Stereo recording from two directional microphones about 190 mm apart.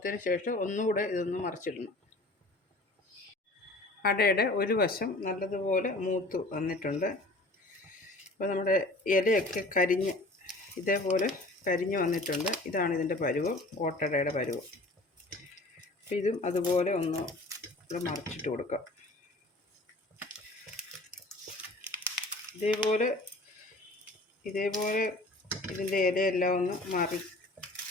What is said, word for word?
ഇതിന് ശേഷം ഒന്നുകൂടെ ഇതൊന്ന് മറിച്ചിടണം. അടയുടെ ഒരു വശം നല്ലതുപോലെ മൂത്ത് വന്നിട്ടുണ്ട്. അപ്പോൾ നമ്മുടെ ഇലയൊക്കെ കരിഞ്ഞ് ഇതേപോലെ കരിഞ്ഞ് വന്നിട്ടുണ്ട്. ഇതാണ് ഇതിൻ്റെ പരുവം, ഓട്ടടയുടെ പരുവം. അപ്പോൾ ഇതും അതുപോലെ ഒന്ന് മറിച്ചിട്ട് കൊടുക്കാം. ഇതേപോലെ ഇതേപോലെ ഇതിൻ്റെ ഇലയെല്ലാം ഒന്ന് മറി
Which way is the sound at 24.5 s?
45° left (ahead or behind).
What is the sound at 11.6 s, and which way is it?
Speech, 45° left (ahead or behind).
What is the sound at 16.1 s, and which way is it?
Speech, 40° left (ahead or behind).